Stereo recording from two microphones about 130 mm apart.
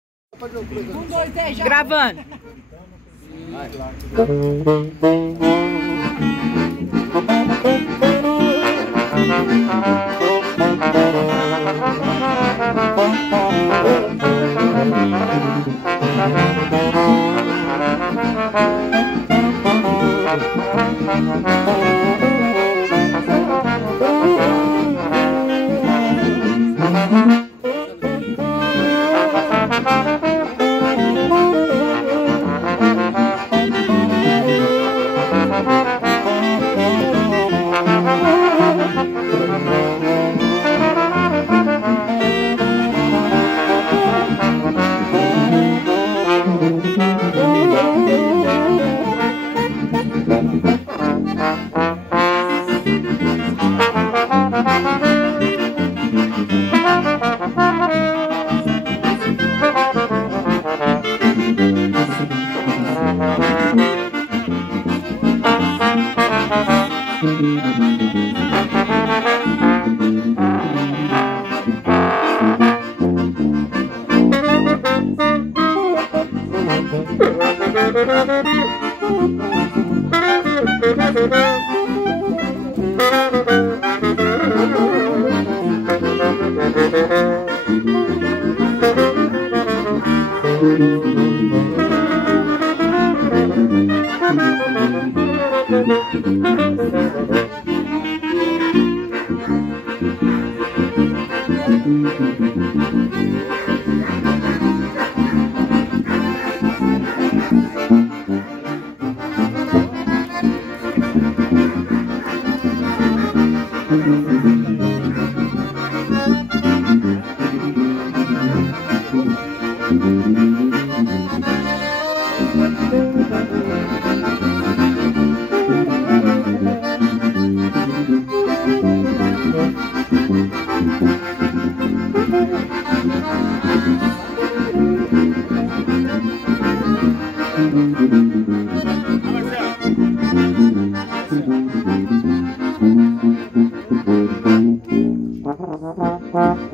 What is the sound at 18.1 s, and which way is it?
Music, centre (ahead or behind).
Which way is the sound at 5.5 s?
5° left (ahead or behind).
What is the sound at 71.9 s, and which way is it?
Music, 10° left (ahead or behind).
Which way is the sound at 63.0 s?
15° left (ahead or behind).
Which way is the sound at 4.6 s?
25° right (ahead or behind).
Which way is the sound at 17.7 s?
15° left (ahead or behind).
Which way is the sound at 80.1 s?
10° left (ahead or behind).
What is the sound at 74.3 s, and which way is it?
Music, 10° left (ahead or behind).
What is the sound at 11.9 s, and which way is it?
Brass instrument, 25° left (ahead or behind).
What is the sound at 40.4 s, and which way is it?
Brass instrument, 5° left (ahead or behind).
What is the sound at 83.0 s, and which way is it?
Saxophone, 10° left (ahead or behind).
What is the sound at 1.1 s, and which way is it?
Speech, 70° right (ahead or behind).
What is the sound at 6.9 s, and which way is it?
Accordion, 25° right (ahead or behind).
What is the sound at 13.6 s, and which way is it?
Saxophone, 15° left (ahead or behind).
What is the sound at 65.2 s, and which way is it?
Music, 15° left (ahead or behind).